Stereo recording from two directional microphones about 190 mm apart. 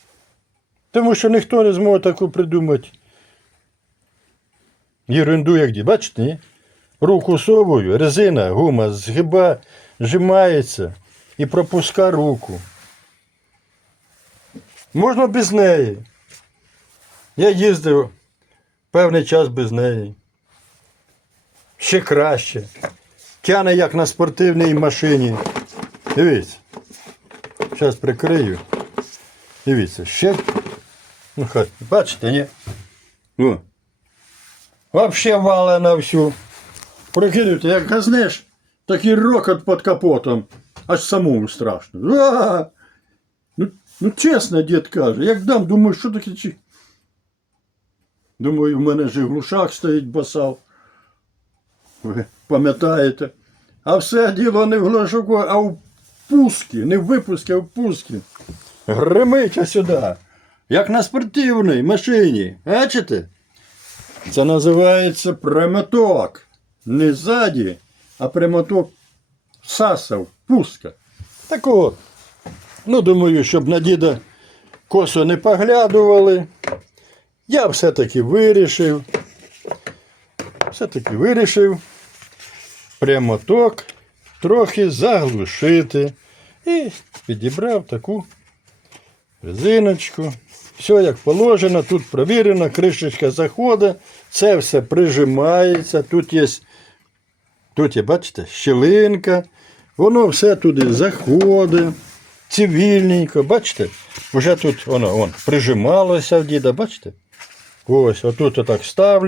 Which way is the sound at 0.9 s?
10° right (ahead or behind).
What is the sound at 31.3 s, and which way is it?
Speech, 10° right (ahead or behind).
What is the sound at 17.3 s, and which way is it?
Speech, centre (ahead or behind).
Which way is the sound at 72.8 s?
30° right (ahead or behind).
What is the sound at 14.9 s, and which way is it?
Speech, 10° right (ahead or behind).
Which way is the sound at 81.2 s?
15° right (ahead or behind).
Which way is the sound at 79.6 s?
40° right (ahead or behind).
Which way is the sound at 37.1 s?
40° right (ahead or behind).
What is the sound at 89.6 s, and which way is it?
Speech, centre (ahead or behind).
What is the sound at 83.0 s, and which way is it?
Speech, 5° right (ahead or behind).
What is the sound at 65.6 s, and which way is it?
Speech, 25° right (ahead or behind).